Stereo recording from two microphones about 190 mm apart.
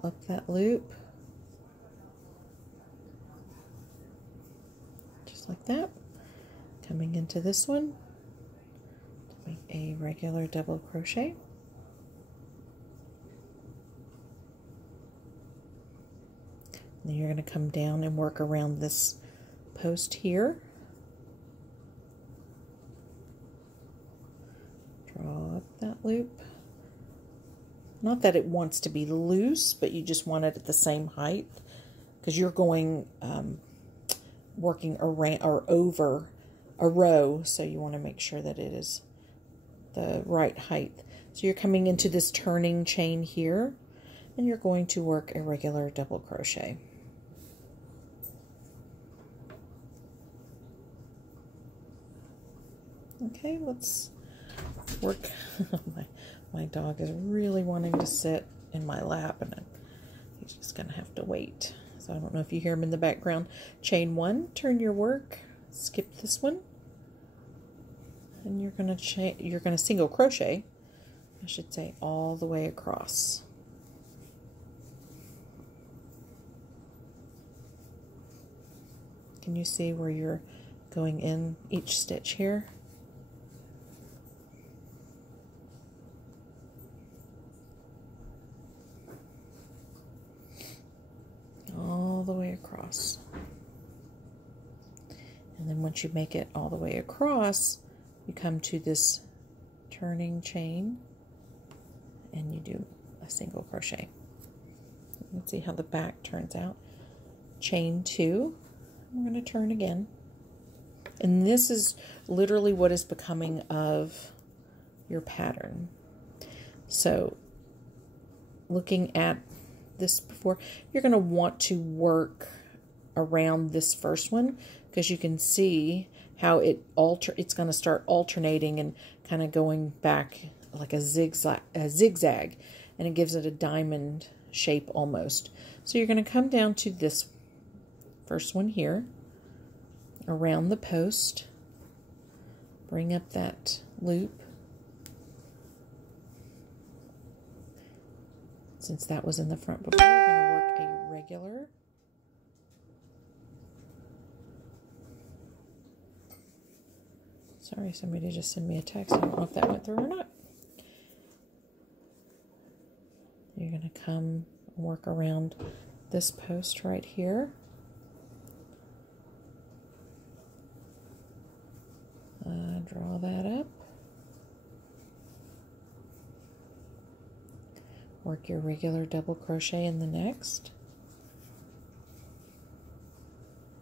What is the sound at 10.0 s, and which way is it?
Speech, 40° left (ahead or behind).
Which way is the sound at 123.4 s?
45° left (ahead or behind).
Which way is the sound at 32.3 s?
40° left (ahead or behind).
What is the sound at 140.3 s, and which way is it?
Speech, 40° left (ahead or behind).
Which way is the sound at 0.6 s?
45° left (ahead or behind).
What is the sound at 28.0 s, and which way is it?
Speech, 40° left (ahead or behind).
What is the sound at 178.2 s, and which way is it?
A woman's voice, 25° left (ahead or behind).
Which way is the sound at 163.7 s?
40° left (ahead or behind).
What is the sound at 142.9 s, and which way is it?
Speech, 40° left (ahead or behind).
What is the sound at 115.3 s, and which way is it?
Speech, 40° left (ahead or behind).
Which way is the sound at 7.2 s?
40° left (ahead or behind).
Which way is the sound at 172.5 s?
20° left (ahead or behind).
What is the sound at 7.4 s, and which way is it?
A woman's voice, 20° left (ahead or behind).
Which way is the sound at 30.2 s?
35° left (ahead or behind).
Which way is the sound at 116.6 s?
45° left (ahead or behind).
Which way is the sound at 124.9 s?
45° left (ahead or behind).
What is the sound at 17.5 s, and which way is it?
Speech, 40° left (ahead or behind).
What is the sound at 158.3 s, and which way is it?
Speech, 45° left (ahead or behind).